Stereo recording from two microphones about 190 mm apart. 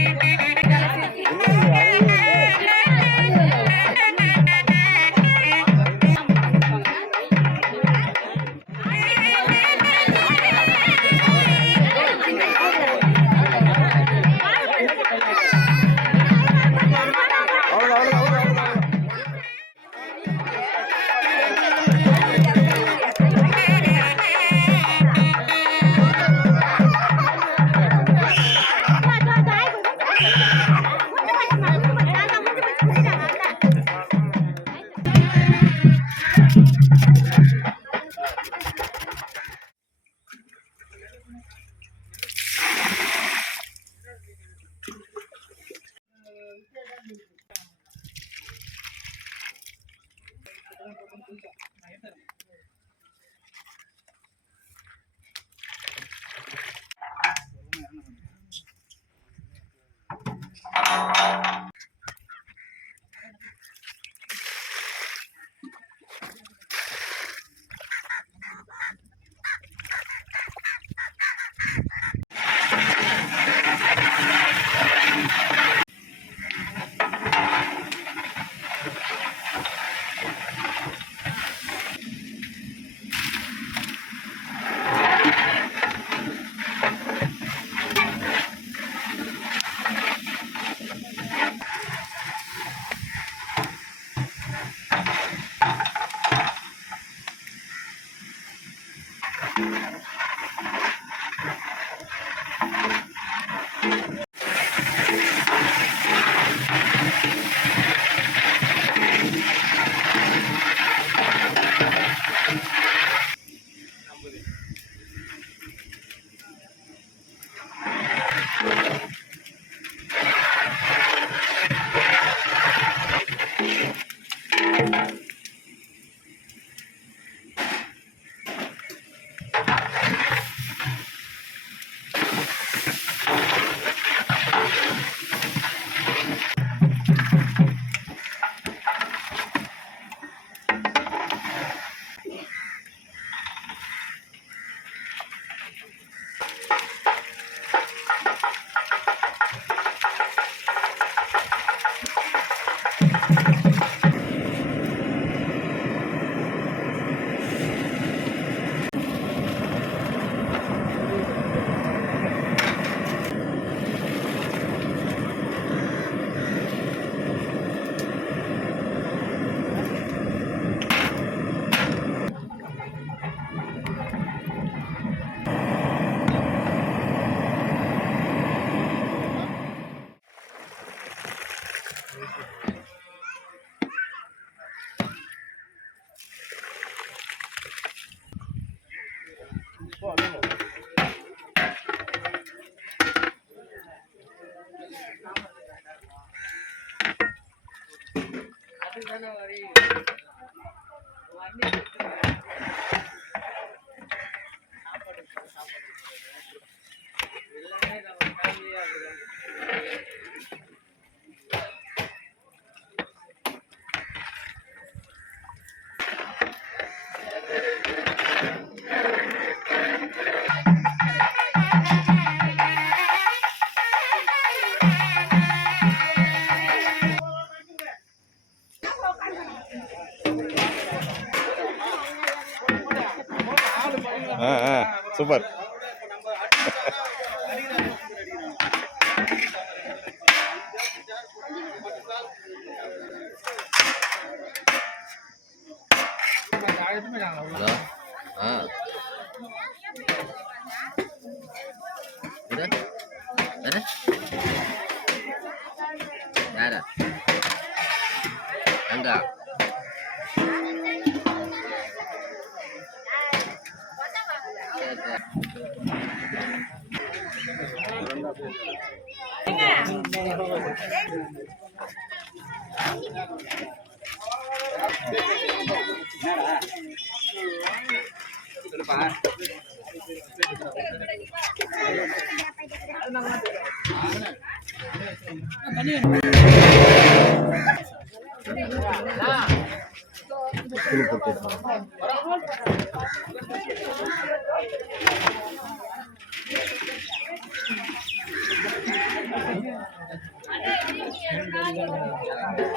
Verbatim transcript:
Super. யாரா அங்க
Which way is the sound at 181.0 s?
10° right (ahead or behind).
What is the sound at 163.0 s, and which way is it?
Vehicle, centre (ahead or behind).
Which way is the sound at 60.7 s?
Centre (ahead or behind).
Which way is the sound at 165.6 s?
20° left (ahead or behind).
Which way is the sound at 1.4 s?
50° right (ahead or behind).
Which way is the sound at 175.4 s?
Centre (ahead or behind).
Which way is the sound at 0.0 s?
65° right (ahead or behind).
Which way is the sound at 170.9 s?
5° right (ahead or behind).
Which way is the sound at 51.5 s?
35° right (ahead or behind).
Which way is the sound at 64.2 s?
Centre (ahead or behind).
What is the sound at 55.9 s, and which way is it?
Water, 5° left (ahead or behind).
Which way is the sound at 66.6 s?
5° right (ahead or behind).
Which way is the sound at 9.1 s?
60° right (ahead or behind).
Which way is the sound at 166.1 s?
5° left (ahead or behind).